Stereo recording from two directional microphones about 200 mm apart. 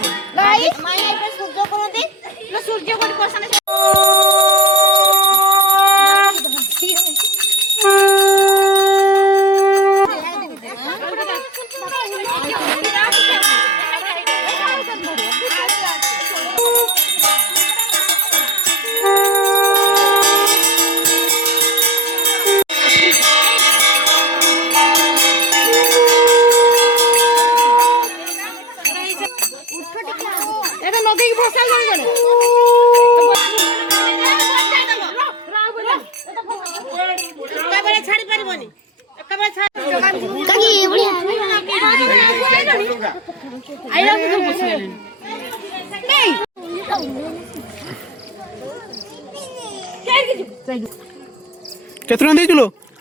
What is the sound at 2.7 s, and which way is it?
Speech, 45° left (ahead or behind).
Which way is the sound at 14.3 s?
40° right (ahead or behind).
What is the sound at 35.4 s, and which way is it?
Clink, 35° right (ahead or behind).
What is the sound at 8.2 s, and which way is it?
Wind instrument, 15° right (ahead or behind).